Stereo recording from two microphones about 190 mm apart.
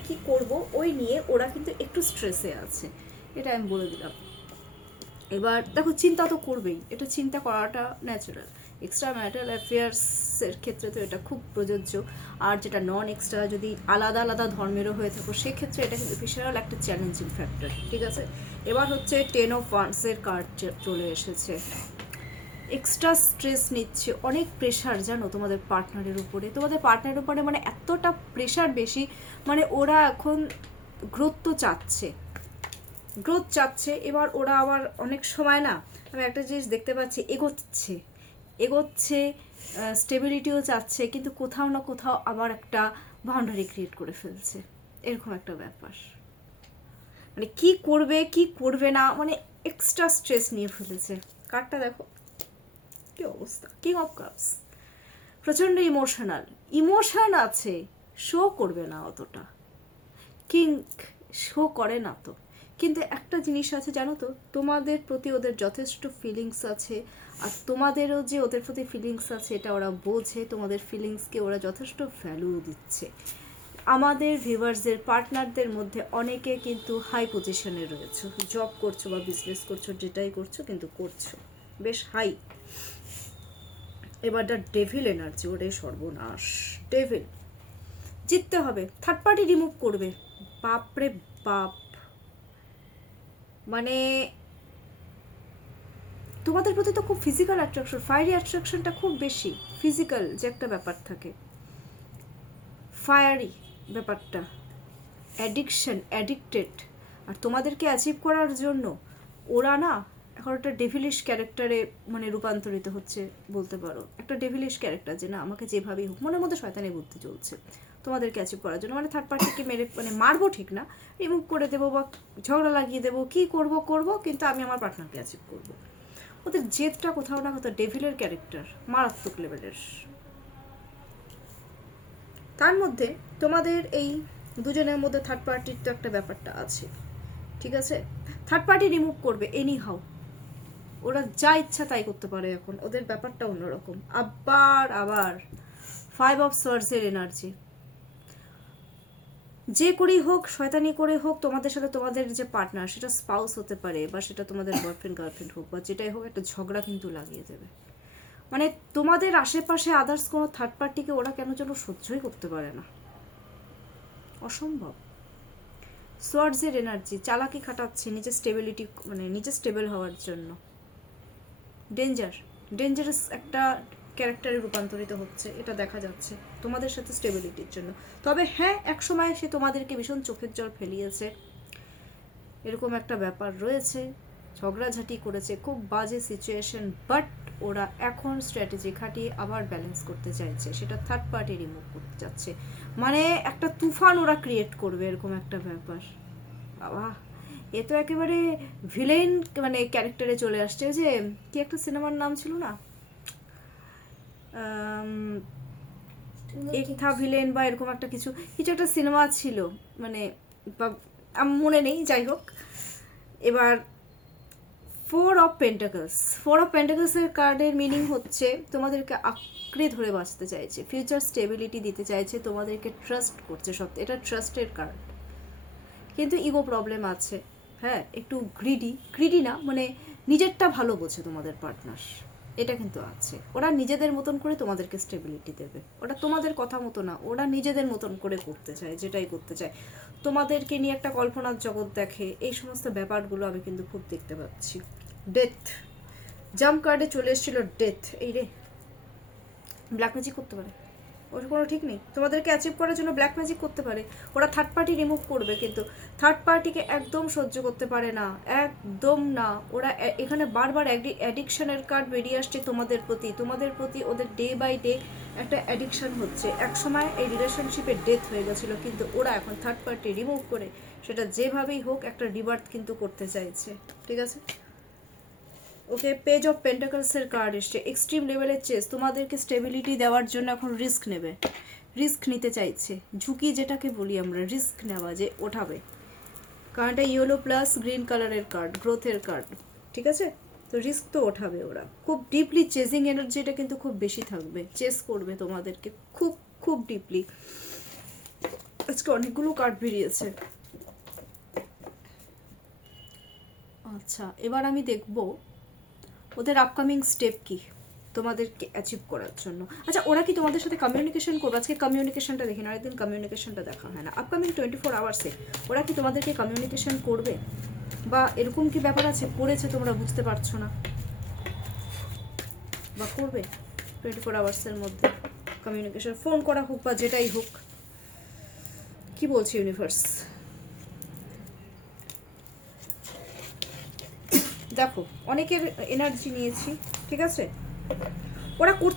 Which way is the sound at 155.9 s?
15° left (ahead or behind).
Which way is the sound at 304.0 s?
5° left (ahead or behind).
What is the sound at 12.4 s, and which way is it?
A woman's voice, 10° left (ahead or behind).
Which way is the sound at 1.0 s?
10° left (ahead or behind).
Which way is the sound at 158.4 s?
10° left (ahead or behind).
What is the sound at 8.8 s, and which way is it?
A woman's voice, 10° left (ahead or behind).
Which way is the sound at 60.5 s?
10° left (ahead or behind).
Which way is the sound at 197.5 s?
10° left (ahead or behind).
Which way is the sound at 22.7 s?
10° left (ahead or behind).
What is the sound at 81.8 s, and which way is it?
Speech, 10° left (ahead or behind).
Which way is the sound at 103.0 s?
10° left (ahead or behind).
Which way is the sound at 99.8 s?
10° left (ahead or behind).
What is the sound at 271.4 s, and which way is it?
Speech, 10° left (ahead or behind).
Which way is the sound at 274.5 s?
35° left (ahead or behind).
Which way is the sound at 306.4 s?
10° left (ahead or behind).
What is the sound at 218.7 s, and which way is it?
A woman's voice, 10° left (ahead or behind).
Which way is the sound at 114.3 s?
10° left (ahead or behind).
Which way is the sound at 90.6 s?
10° left (ahead or behind).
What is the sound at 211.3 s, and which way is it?
A woman's voice, 5° left (ahead or behind).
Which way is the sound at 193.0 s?
10° left (ahead or behind).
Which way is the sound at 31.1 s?
10° left (ahead or behind).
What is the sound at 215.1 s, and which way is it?
A woman's voice, 10° left (ahead or behind).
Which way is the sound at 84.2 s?
15° left (ahead or behind).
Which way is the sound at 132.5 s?
15° left (ahead or behind).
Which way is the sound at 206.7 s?
10° left (ahead or behind).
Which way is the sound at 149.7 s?
10° left (ahead or behind).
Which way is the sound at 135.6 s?
15° left (ahead or behind).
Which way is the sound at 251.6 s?
15° left (ahead or behind).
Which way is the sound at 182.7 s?
10° left (ahead or behind).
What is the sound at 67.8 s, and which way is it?
Speech, 15° left (ahead or behind).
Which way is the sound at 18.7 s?
10° left (ahead or behind).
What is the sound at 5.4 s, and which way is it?
A woman's voice, 10° left (ahead or behind).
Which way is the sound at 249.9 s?
10° left (ahead or behind).